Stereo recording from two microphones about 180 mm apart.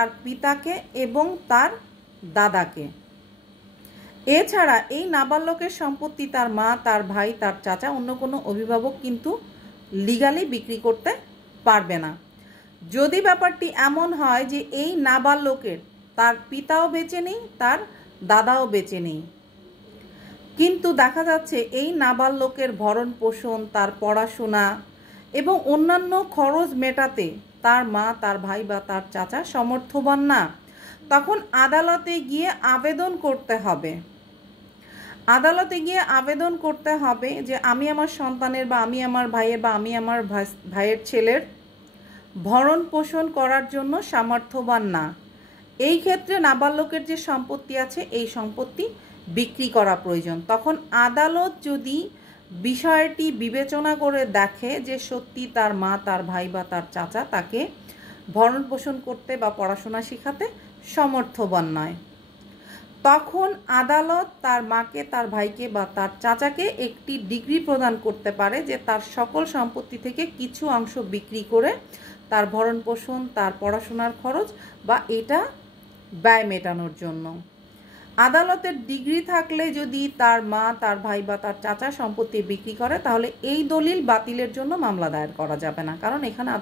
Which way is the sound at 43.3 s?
15° right (ahead or behind).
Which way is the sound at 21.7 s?
15° right (ahead or behind).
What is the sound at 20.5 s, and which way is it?
A woman's voice, 20° right (ahead or behind).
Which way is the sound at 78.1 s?
15° right (ahead or behind).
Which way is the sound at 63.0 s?
15° right (ahead or behind).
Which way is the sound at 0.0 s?
20° right (ahead or behind).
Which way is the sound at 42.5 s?
15° right (ahead or behind).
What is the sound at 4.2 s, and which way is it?
A woman's voice, 15° right (ahead or behind).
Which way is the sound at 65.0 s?
15° right (ahead or behind).